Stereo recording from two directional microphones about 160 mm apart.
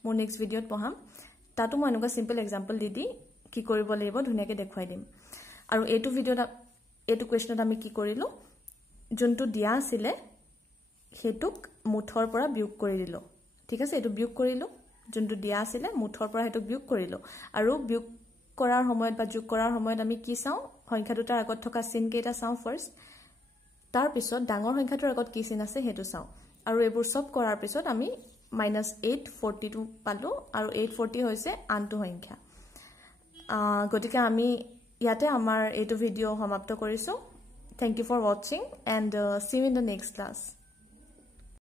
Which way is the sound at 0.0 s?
15° left (ahead or behind).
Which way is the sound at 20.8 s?
20° left (ahead or behind).